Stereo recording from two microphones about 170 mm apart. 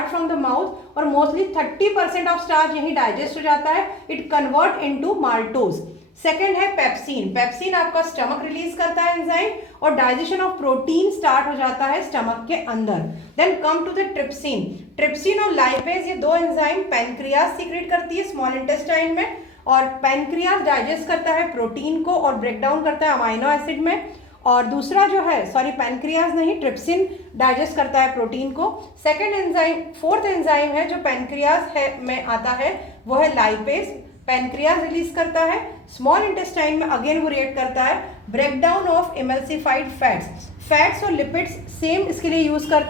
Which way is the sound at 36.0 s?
30° left (ahead or behind).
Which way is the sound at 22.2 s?
30° left (ahead or behind).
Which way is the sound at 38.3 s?
45° left (ahead or behind).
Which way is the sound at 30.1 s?
35° left (ahead or behind).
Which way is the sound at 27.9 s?
35° left (ahead or behind).